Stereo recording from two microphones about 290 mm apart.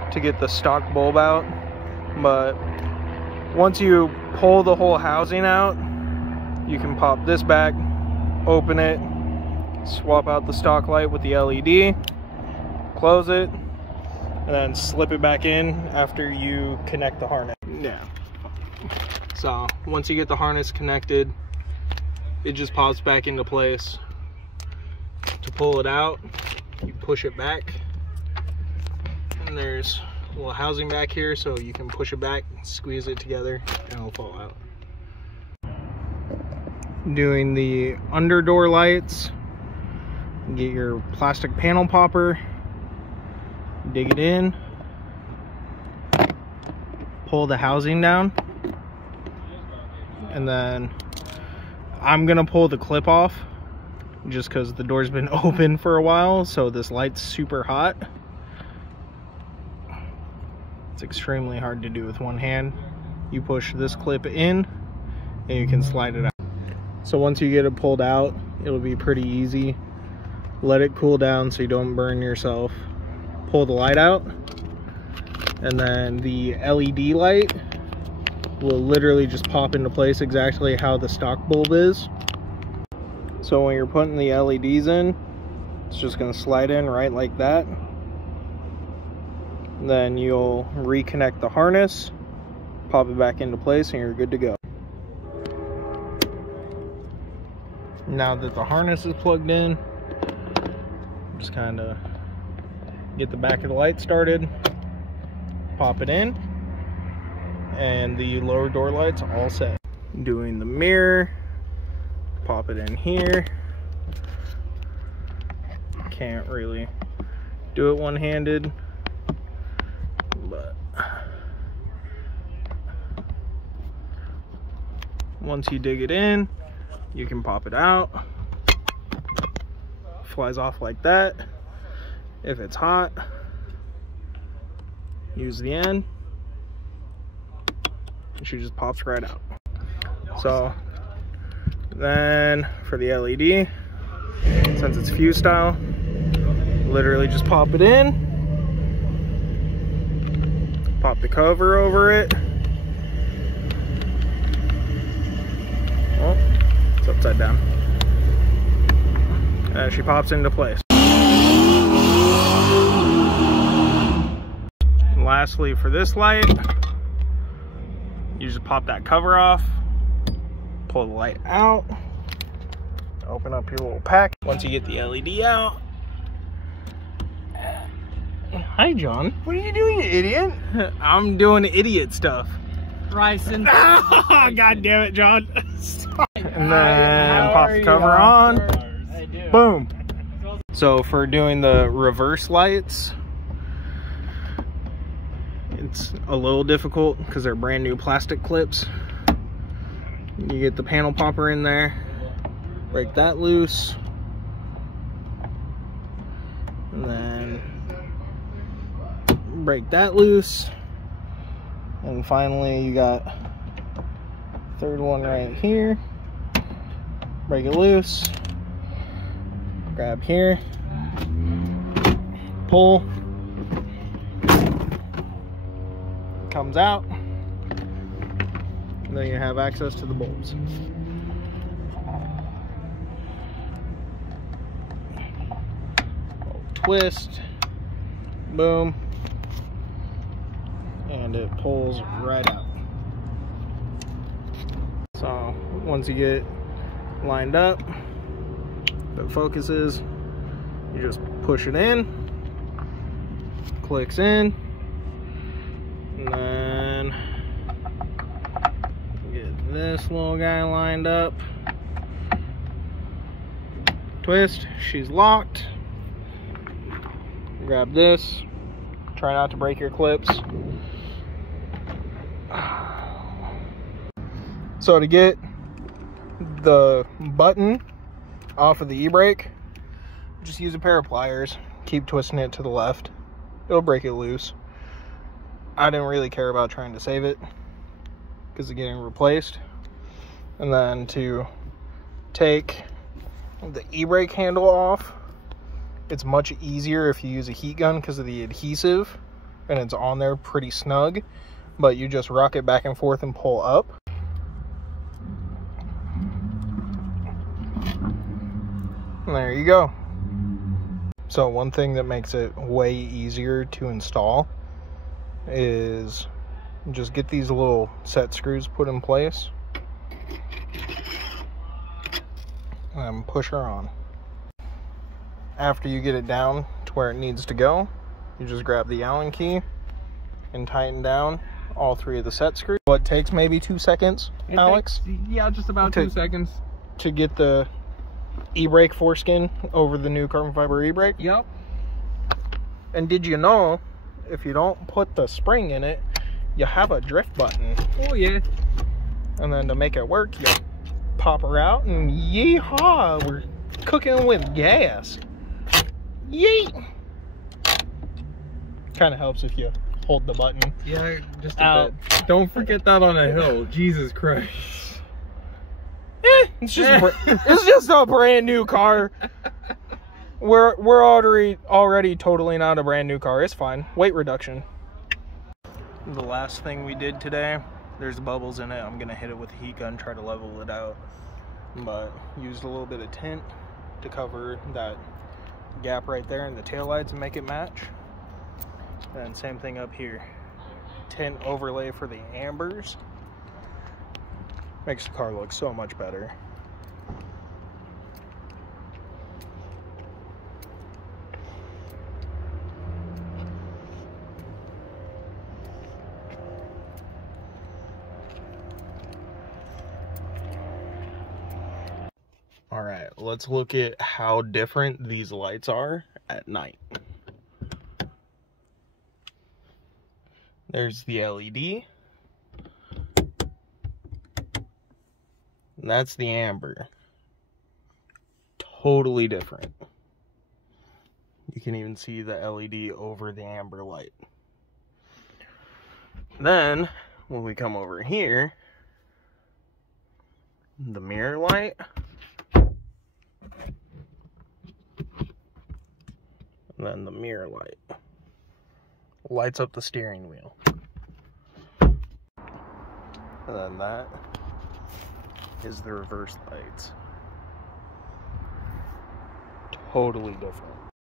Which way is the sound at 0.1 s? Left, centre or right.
Centre.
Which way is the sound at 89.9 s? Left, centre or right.
Centre.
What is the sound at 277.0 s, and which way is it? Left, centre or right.
Speech, right.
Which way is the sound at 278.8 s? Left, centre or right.
Centre.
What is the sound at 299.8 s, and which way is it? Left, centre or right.
Speech, centre.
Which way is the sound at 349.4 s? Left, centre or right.
Centre.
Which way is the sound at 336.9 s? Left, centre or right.
Left.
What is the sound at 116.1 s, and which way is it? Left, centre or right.
Speech, centre.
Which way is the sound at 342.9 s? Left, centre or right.
Centre.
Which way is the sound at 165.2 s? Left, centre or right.
Centre.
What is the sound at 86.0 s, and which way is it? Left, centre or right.
Speech, centre.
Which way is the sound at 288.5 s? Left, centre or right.
Centre.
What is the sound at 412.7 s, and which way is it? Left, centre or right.
Speech, centre.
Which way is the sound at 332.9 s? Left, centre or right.
Centre.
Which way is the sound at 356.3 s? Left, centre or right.
Centre.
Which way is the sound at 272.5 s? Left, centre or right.
Centre.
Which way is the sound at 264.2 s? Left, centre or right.
Centre.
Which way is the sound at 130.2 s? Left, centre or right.
Centre.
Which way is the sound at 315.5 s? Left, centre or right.
Right.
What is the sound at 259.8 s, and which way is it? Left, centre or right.
Speech, centre.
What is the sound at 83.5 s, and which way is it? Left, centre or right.
Speech, centre.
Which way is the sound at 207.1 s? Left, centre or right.
Centre.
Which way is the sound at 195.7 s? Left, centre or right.
Centre.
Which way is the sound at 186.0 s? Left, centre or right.
Centre.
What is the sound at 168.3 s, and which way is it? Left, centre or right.
Speech, centre.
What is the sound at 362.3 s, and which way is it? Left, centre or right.
Speech, left.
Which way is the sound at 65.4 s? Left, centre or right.
Centre.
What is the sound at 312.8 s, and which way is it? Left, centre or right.
Speech, right.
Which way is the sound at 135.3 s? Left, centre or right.
Centre.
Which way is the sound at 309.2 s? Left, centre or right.
Centre.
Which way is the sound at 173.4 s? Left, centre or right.
Centre.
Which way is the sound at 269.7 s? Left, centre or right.
Right.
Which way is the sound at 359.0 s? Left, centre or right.
Left.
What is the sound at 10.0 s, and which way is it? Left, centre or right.
Speech, centre.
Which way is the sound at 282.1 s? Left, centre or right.
Centre.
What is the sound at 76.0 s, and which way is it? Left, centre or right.
Speech, centre.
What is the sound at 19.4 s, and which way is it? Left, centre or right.
Speech, centre.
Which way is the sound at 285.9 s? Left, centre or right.
Centre.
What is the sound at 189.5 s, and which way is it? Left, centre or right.
Speech, centre.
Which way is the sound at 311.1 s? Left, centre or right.
Centre.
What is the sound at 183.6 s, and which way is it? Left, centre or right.
Speech, centre.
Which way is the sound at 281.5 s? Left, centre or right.
Right.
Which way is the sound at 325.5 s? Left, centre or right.
Centre.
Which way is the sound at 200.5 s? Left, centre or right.
Centre.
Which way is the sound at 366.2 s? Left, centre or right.
Left.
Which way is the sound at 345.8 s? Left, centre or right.
Centre.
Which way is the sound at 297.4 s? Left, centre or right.
Centre.